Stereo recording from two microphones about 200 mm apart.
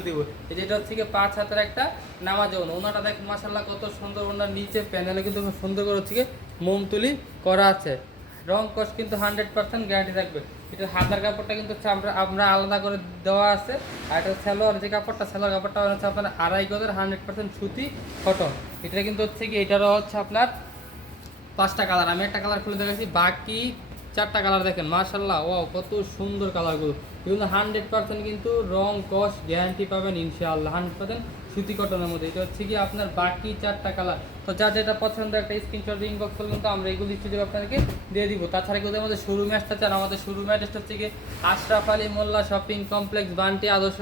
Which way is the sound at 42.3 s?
15° left (ahead or behind).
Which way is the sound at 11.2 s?
5° left (ahead or behind).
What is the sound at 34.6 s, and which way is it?
Speech, 15° left (ahead or behind).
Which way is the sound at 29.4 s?
25° left (ahead or behind).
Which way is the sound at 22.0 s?
20° left (ahead or behind).